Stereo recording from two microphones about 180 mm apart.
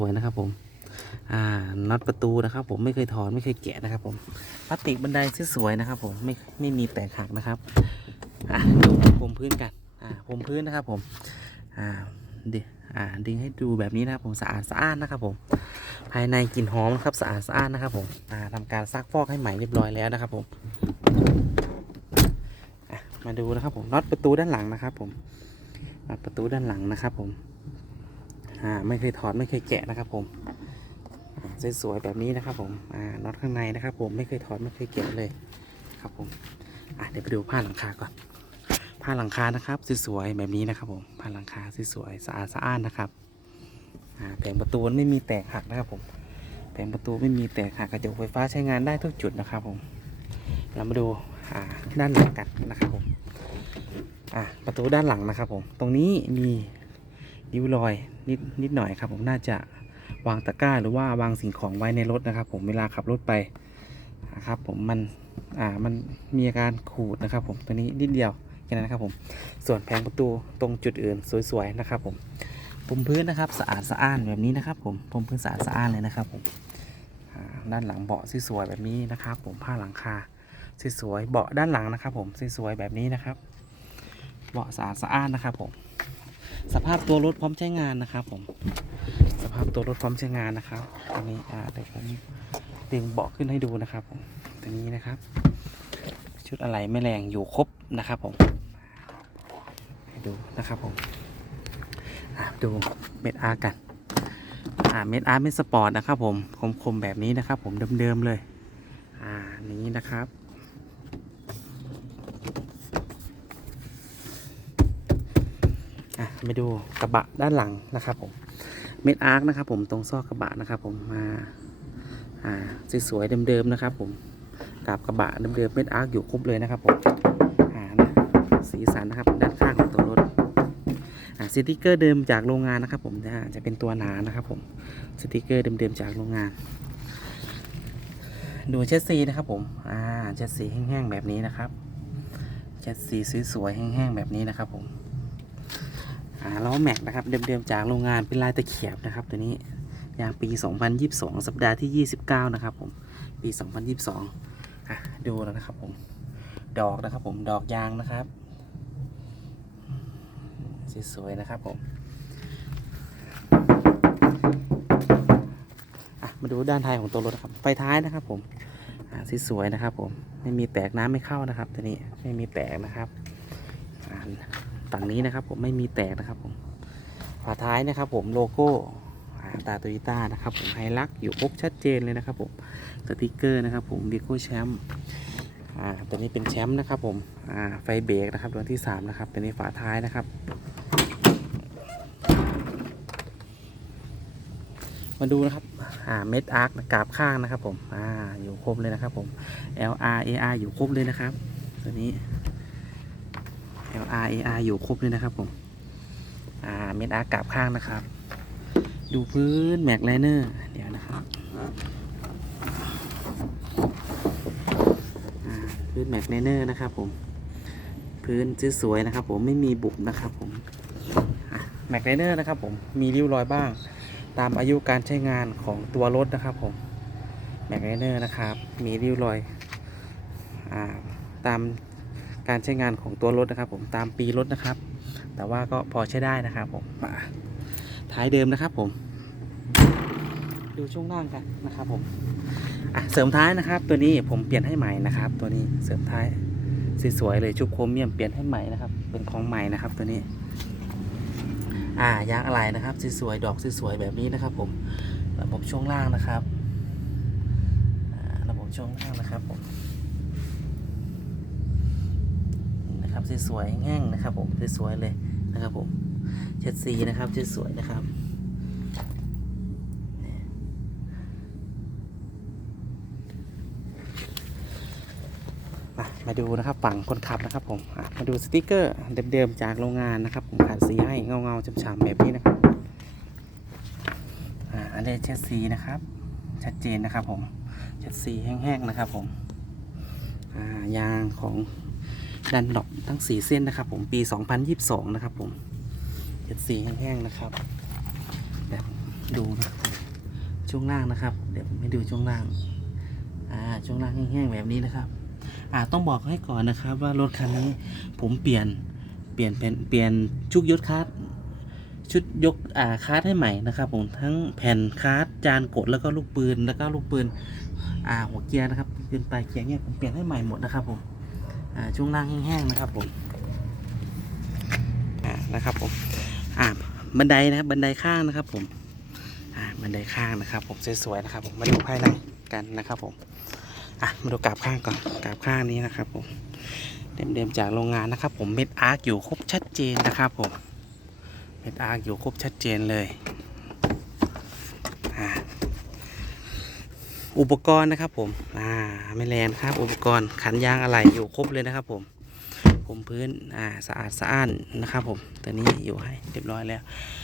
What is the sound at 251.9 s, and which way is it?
Speech, 15° right (ahead or behind).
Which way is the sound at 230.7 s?
10° right (ahead or behind).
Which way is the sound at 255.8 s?
20° right (ahead or behind).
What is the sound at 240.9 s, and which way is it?
A man's voice, 30° right (ahead or behind).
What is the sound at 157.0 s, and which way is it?
Speech, 25° right (ahead or behind).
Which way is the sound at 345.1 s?
Centre (ahead or behind).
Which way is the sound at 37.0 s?
15° right (ahead or behind).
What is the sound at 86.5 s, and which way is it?
Speech, 30° right (ahead or behind).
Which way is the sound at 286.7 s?
15° right (ahead or behind).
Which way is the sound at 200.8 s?
5° left (ahead or behind).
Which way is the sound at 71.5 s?
10° right (ahead or behind).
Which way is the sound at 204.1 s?
10° right (ahead or behind).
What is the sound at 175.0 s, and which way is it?
Speech, 15° right (ahead or behind).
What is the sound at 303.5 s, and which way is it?
Speech, 15° right (ahead or behind).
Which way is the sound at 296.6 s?
20° right (ahead or behind).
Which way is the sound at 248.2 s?
10° left (ahead or behind).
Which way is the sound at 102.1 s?
20° right (ahead or behind).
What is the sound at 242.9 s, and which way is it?
Speech, 20° right (ahead or behind).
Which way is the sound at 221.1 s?
15° right (ahead or behind).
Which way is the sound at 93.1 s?
10° left (ahead or behind).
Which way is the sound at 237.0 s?
20° right (ahead or behind).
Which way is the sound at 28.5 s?
15° right (ahead or behind).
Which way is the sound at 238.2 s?
35° right (ahead or behind).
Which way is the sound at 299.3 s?
45° left (ahead or behind).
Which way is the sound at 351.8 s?
10° left (ahead or behind).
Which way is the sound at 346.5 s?
25° right (ahead or behind).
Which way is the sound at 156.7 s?
10° right (ahead or behind).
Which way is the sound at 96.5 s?
5° right (ahead or behind).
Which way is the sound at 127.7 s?
10° right (ahead or behind).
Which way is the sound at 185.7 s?
25° right (ahead or behind).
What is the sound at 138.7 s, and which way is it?
Speech, 30° right (ahead or behind).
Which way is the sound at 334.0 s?
10° right (ahead or behind).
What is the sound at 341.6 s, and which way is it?
Speech, 15° left (ahead or behind).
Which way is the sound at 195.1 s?
30° right (ahead or behind).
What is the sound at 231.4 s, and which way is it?
Speech, 15° right (ahead or behind).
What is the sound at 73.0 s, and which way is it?
Speech, 20° right (ahead or behind).